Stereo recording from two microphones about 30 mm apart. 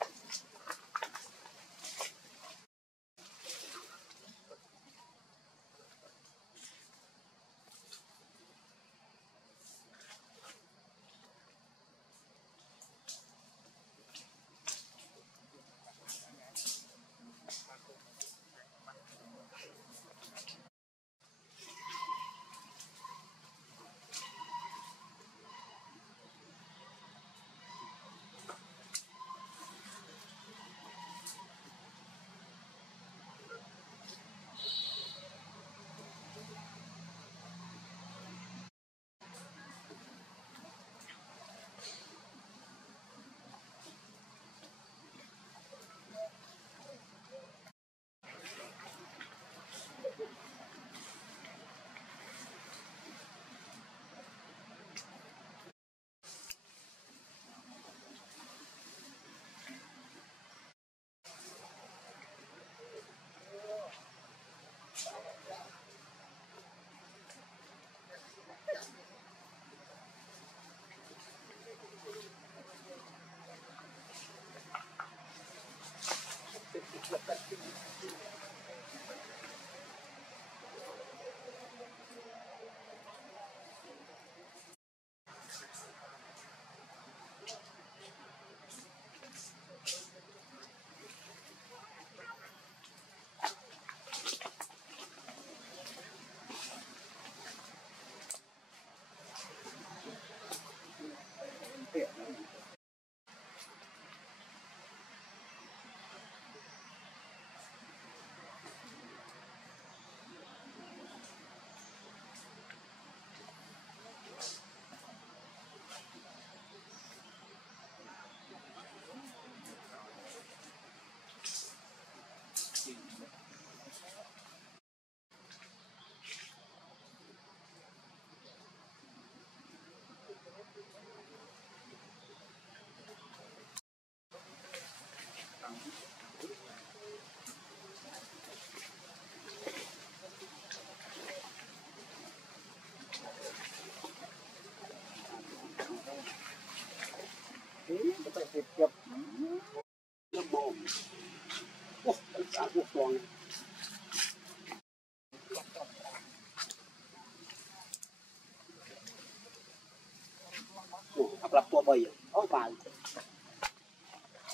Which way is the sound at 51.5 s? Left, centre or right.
Centre.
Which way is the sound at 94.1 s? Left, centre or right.
Centre.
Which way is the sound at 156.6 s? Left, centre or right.
Left.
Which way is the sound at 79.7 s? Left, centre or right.
Centre.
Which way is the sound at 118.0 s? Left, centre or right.
Centre.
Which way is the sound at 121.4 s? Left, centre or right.
Right.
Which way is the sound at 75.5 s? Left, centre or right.
Centre.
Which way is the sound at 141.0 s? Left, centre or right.
Centre.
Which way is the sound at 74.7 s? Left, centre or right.
Left.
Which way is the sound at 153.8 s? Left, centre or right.
Right.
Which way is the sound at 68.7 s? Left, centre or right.
Left.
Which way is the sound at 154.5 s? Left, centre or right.
Right.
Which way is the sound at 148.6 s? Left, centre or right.
Centre.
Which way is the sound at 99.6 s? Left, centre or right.
Centre.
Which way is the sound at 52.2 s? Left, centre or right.
Right.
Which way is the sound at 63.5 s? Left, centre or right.
Centre.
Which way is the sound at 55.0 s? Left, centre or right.
Right.